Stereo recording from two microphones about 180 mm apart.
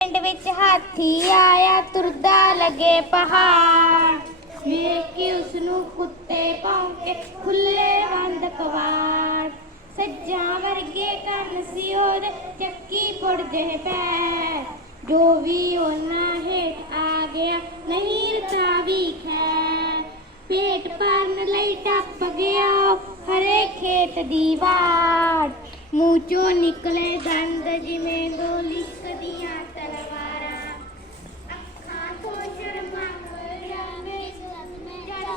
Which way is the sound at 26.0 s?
45° left (ahead or behind).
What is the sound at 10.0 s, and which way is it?
Child singing, 50° right (ahead or behind).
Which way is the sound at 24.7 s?
20° right (ahead or behind).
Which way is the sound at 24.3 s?
5° right (ahead or behind).